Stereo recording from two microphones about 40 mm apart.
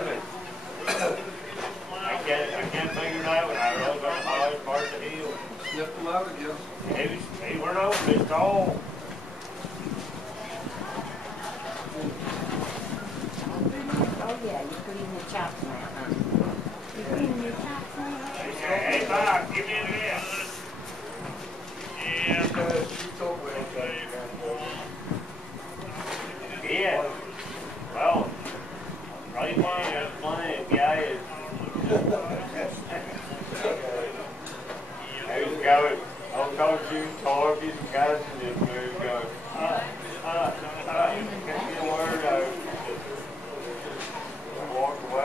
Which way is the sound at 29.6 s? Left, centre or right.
Left.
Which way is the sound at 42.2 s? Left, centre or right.
Left.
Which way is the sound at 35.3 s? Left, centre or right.
Centre.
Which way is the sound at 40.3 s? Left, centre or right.
Left.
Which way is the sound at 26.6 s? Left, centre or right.
Centre.